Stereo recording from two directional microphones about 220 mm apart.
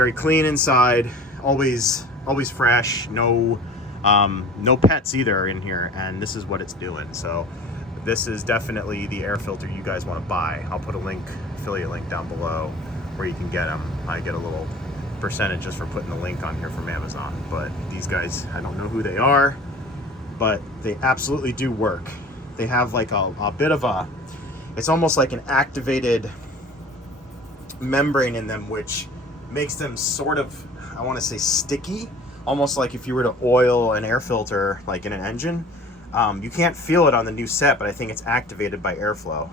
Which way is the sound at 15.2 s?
10° left (ahead or behind).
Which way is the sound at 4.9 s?
20° left (ahead or behind).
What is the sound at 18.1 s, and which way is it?
Speech, 10° left (ahead or behind).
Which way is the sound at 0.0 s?
10° left (ahead or behind).